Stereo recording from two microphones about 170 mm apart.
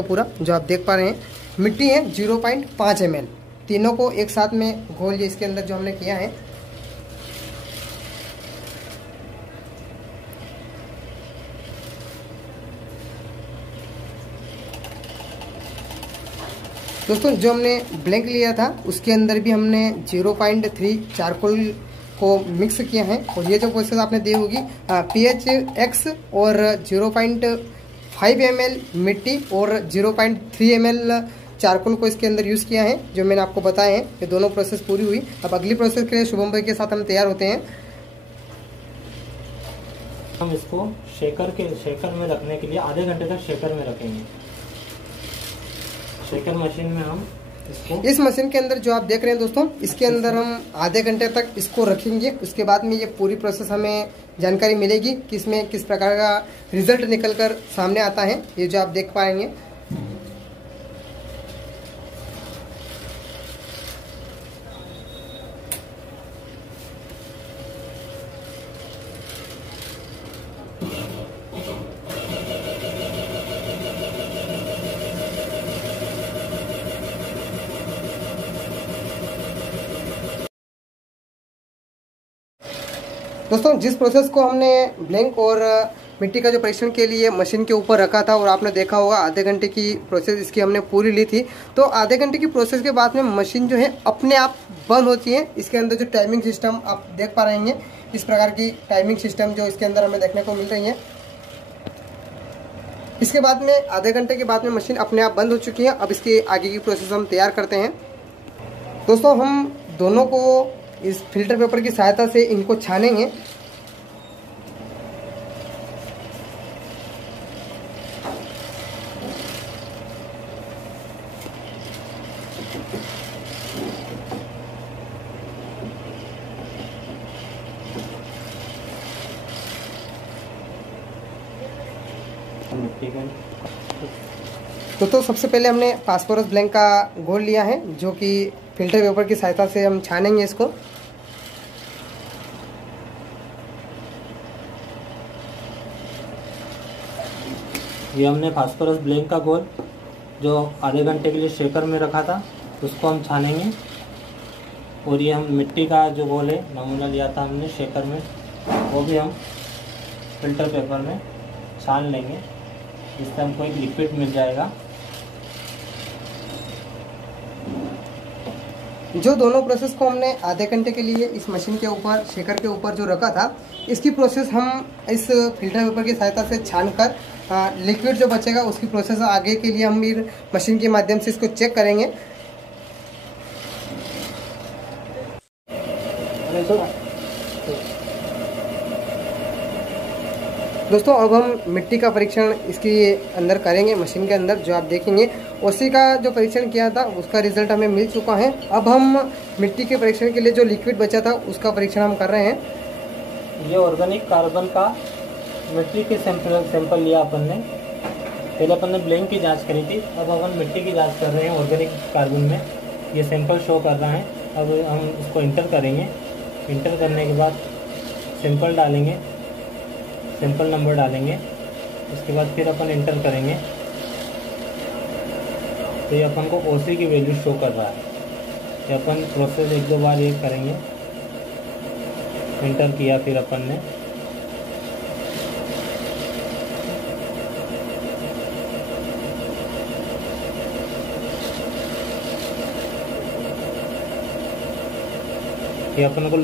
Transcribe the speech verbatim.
पूरा जो आप देख पा रहे हैं मिट्टी है जीरो पॉइंट पाँच एम एल। तीनों को एक साथ में घोल के इसके अंदर जो हमने किया है दोस्तों, जो हमने ब्लैंक लिया था उसके अंदर भी हमने जीरो पॉइंट थ्री चारकोल को मिक्स किया है। और ये जो प्रोसेस आपने दी होगी पी एच एक्स और zero point five M L मिट्टी और zero point three M L charcoal को इसके अंदर यूज़ किया है, जो मैंने आपको बताया है। ये दोनों प्रोसेस पूरी हुई। अब अगली प्रोसेस के लिए शुभम भाई के साथ हम तैयार होते हैं। हम इसको शेकर के शेकर में रखने के लिए आधे घंटे तक शेकर में रखेंगे। शेकर मशीन में हम इसको इस मशीन के अंदर जो आप देख रहे हैं दोस्तों, इसके अंदर हम आधे घंटे तक इसको रखेंगे। उसके बाद में ये पूरी प्रोसेस हमें जानकारी मिलेगी कि इसमें किस प्रकार का रिजल्ट निकल कर सामने आता है। ये जो आप देख पाएंगे दोस्तों, जिस प्रोसेस को हमने ब्लैंक और मिट्टी का जो परीक्षण के लिए मशीन के ऊपर रखा था और आपने देखा होगा आधे घंटे की प्रोसेस इसकी हमने पूरी ली थी। तो आधे घंटे की प्रोसेस के बाद में मशीन जो है अपने आप बंद होती है। इसके अंदर जो टाइमिंग सिस्टम आप देख पा रहे हैं, इस प्रकार की टाइमिंग सिस्टम जो इसके अंदर हमें देखने को मिल रही है। इसके बाद में आधे घंटे के बाद में मशीन अपने आप बंद हो चुकी है। अब इसकी आगे की प्रोसेस हम तैयार करते हैं। दोस्तों, हम दोनों को इस फिल्टर पेपर की सहायता से इनको छानेंगे। तो तो सबसे पहले हमने फास्फोरस ब्लैंक का घोल लिया है, जो कि फिल्टर पेपर की सहायता से हम छानेंगे इसको। ये हमने फास्फोरस ब्लैंक का घोल जो आधे घंटे के लिए शेकर में रखा था उसको हम छानेंगे। और ये हम मिट्टी का जो घोल है नमूना लिया था हमने शेकर में, वो भी हम फिल्टर पेपर में छान लेंगे, जिससे हमको एक लिक्विड मिल जाएगा। जो दोनों प्रोसेस को हमने आधे घंटे के लिए इस मशीन के ऊपर शेकर के ऊपर जो रखा था, इसकी प्रोसेस हम इस फिल्टर पेपर की सहायता से छानकर लिक्विड जो बचेगा उसकी प्रोसेस आगे के लिए हम फिर मशीन के माध्यम से इसको चेक करेंगे। दोस्तों, अब हम मिट्टी का परीक्षण इसके अंदर करेंगे मशीन के अंदर। जो आप देखेंगे उसी का जो परीक्षण किया था उसका रिजल्ट हमें मिल चुका है। अब हम मिट्टी के परीक्षण के लिए जो लिक्विड बचा था उसका परीक्षण हम कर रहे हैं। ये ऑर्गेनिक कार्बन का मिट्टी के सैंपल सैंपल लिया अपन ने। पहले अपन ने ब्लैंक की जांच करी थी, अब अपन मिट्टी की जांच कर रहे हैं ऑर्गेनिक कार्बन में। ये सैंपल शो कर रहा है। अब हम इसको इंटर करेंगे। इंटर करने के बाद सैंपल डालेंगे, सैंपल नंबर डालेंगे। उसके बाद फिर अपन इंटर करेंगे तो ये अपन को ओसी की वैल्यू शो कर रहा है। ये अपन प्रोसेस एक दो बार ये करेंगे। इंटर किया फिर अपन ने, ये अपन को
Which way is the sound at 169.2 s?
5° left (ahead or behind).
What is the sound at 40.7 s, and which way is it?
Speech, 45° left (ahead or behind).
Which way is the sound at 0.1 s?
10° right (ahead or behind).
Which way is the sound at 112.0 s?
5° left (ahead or behind).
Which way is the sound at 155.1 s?
30° left (ahead or behind).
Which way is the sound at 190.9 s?
Centre (ahead or behind).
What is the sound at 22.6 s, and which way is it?
Speech, 5° right (ahead or behind).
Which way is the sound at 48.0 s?
Centre (ahead or behind).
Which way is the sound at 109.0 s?
Centre (ahead or behind).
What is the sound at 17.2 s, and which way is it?
Speech, centre (ahead or behind).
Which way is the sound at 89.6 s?
5° left (ahead or behind).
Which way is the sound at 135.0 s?
5° left (ahead or behind).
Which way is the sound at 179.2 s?
5° right (ahead or behind).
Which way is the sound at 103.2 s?
30° right (ahead or behind).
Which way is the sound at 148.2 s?
25° left (ahead or behind).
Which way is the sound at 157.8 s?
40° left (ahead or behind).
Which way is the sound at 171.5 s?
15° right (ahead or behind).